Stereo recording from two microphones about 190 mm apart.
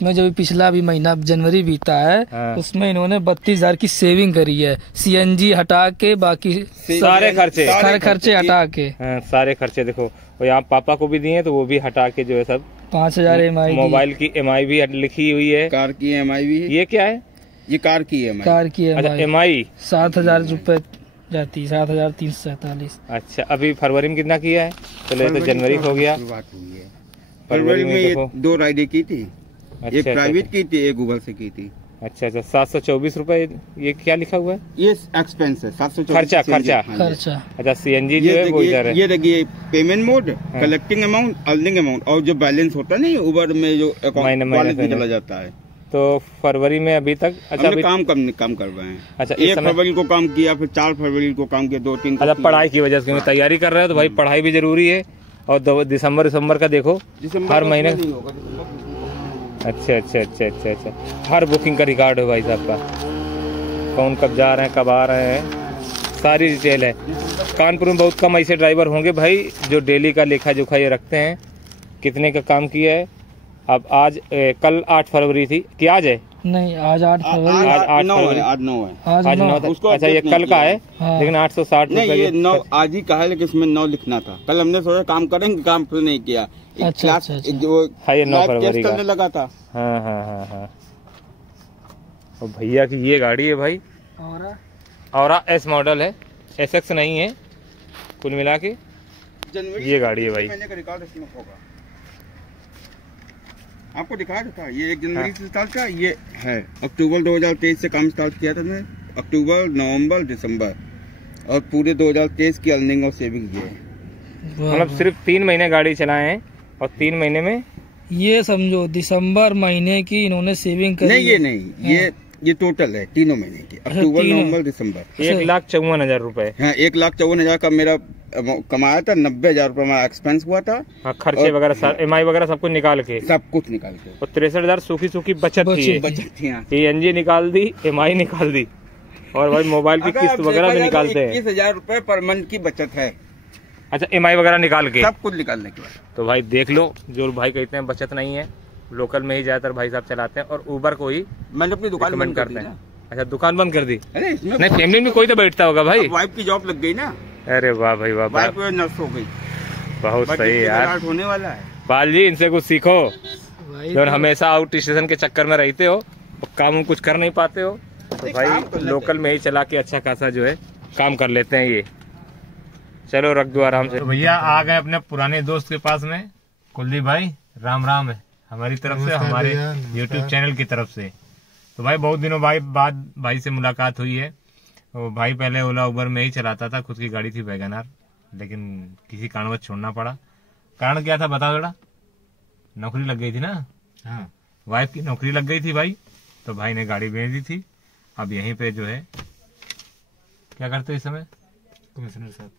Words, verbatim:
में जो पिछला भी महीना जनवरी बीता है हाँ। उसमें इन्होंने बत्तीस हजार की सेविंग करी है, सीएनजी हटा के, बाकी सारे खर्चे सारे खर्चे हटा के हाँ, सारे खर्चे देखो। और यहाँ पापा को भी दिए तो वो भी हटा के जो है सब पाँच हजार एम आई, मोबाइल की एम आई भी लिखी हुई है, कार की एम आई भी। ये क्या है? ये कार की एम आई, कार की एम आई सात हजार रूपए जाती, सात हजार तीन सौ सैतालीस। अच्छा, अभी फरवरी में कितना किया है? चलो तो जनवरी हो गया। फरवरी में ये दो राइडें की थी, अच्छा, एक प्राइवेट की थी, एक गूगल से की थी। अच्छा अच्छा, सात सौ चौबीस रूपए। ये क्या लिखा हुआ है? ये एक्सपेंस है, सात सौ खर्चा खर्चा खर्चा। अच्छा, सीएनजी जो है वो इधर है। ये देखिए payment mode, collecting amount, earning amount, और जो बैलेंस होता है ना उबर में जो अकाउंट में चला जाता है। तो फरवरी में अभी तक अच्छा अभी काम कम काम कर रहे हैं। अच्छा, एक फरवरी को काम किया, फिर चार फरवरी को काम किया, दो तीन। अच्छा, पढ़ाई की वजह से तैयारी कर रहे हो तो भाई पढ़ाई भी जरूरी है। और दिसंबर दिसंबर का देखो हर महीने। अच्छा अच्छा अच्छा अच्छा अच्छा, हर बुकिंग का रिकॉर्ड है भाई साहब का, कौन कब जा रहे हैं कब आ रहे हैं, सारी डिटेल है। कानपुर में बहुत कम ऐसे ड्राइवर होंगे भाई जो डेली का लेखा जोखा ये रखते हैं, कितने का काम किया है। अब आज ए, कल आठ फरवरी थी कि आज है? नहीं, आज आठ फरवरी, आज आठ फरवरी, आज नौ है, आज नौ है। अच्छा, ये कल का है हाँ। लेकिन आठ सौ साठ नहीं, ये नौ आज ही का है, लेकिन इसमें नौ लिखना था। कल हमने सोचा काम करेंगे, काम फिर नहीं किया। अच्छा, अच्छा, अच्छा। जो है नौ फरवरी करने लगा था। हाँ हाँ हाँ हाँ। और भैया की ये गाड़ी है भाई, और एस मॉडल है, एस एक्स नहीं है। कुल मिला के ये गाड़ी है भाई। आपको दिखाया था ये एक जनवरी से स्टार्ट था, ये है अक्टूबर दो हज़ार तेईस से काम स्टार्ट किया था मैंने, अक्टूबर नवंबर दिसंबर, और पूरे दो हज़ार तेईस की अर्निंग और सेविंग की है। मतलब सिर्फ तीन महीने गाड़ी चलाए हैं, और तीन महीने में ये समझो दिसंबर महीने की इन्होंने सेविंग करी। नहीं, ये नहीं, ये ये टोटल है तीनों महीने की, अक्टूबर नवंबर दिसंबर। एक लाख चौवन हजार रूपए हाँ, एक लाख चौवन हजार का मेरा कमाया था, नब्बे हजार रूपए मेरा एक्सपेंस हुआ था। हाँ, खर्चे वगैरह एम आई वगैरह सब कुछ निकाल के, सब कुछ निकाल के। और तिरसठ हजार सूखी सूखी बचत थी, बचत थी। सीएनजी निकाल दी, एम आई निकाल दी, और भाई मोबाइल की किस्त वगैरह भी निकालते हैं। इक्कीस हजार रूपए पर मंथ की बचत है। अच्छा, एम आई वगैरह निकाल के, सब कुछ निकालने के बाद। तो भाई देख लो, जो भाई कहते हैं बचत नहीं है, लोकल में ही ज्यादातर भाई साहब चलाते हैं, और उबर को ही मैंने अपनी दुकान बंद करते हैं। अच्छा, दुकान बंद कर दी? अरे नहीं, फैमिली में कोई तो बैठता होगा भाई। वाइफ की जॉब लग गई ना। अरे वाह भाई वाह, वाइफ नर्स हो गई। बहुत सही यार, होने वाला है। पाल जी, इनसे कुछ सीखो, और हमेशा आउट स्टेशन के चक्कर में रहते हो, काम कुछ कर नहीं पाते हो, तो भाई लोकल में ही चला के अच्छा खासा जो है काम कर लेते हैं ये। चलो रख दो आराम से। तो भैया आ गए अपने पुराने दोस्त के पास में, कुलदीप भाई, राम राम है हमारी तरफ से, हमारे यूट्यूब चैनल की तरफ से। तो भाई बहुत दिनों भाई बाद भाई से मुलाकात हुई है। तो भाई पहले ओला उबर में ही चलाता था, खुद की गाड़ी थी वैगनआर, लेकिन किसी कारणवश छोड़ना पड़ा। कारण क्या था बता बेटा? नौकरी लग गई थी ना। हाँ, वाइफ की नौकरी लग गई थी भाई, तो भाई ने गाड़ी बेच दी थी। अब यहीं पे जो है क्या करते इस समय? कमिश्नर साहब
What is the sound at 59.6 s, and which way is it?
Speech, 35° left (ahead or behind).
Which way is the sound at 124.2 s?
45° left (ahead or behind).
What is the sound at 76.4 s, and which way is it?
Speech, 55° right (ahead or behind).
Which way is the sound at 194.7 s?
15° left (ahead or behind).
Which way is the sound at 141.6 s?
55° left (ahead or behind).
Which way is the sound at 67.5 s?
55° left (ahead or behind).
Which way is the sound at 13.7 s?
40° left (ahead or behind).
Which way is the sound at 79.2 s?
40° left (ahead or behind).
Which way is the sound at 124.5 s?
65° left (ahead or behind).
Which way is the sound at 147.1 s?
35° left (ahead or behind).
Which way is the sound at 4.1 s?
50° right (ahead or behind).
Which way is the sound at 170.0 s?
60° left (ahead or behind).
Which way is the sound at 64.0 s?
35° left (ahead or behind).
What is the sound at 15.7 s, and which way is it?
Speech, 55° right (ahead or behind).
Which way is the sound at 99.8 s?
25° left (ahead or behind).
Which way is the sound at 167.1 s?
30° left (ahead or behind).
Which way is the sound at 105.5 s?
75° left (ahead or behind).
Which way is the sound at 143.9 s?
Centre (ahead or behind).